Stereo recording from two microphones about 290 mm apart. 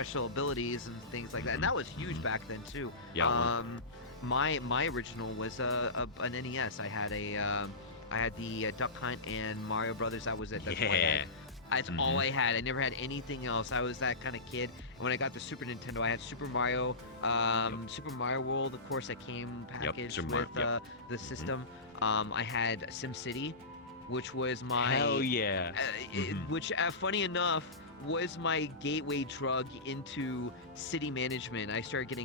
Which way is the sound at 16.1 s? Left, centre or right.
Left.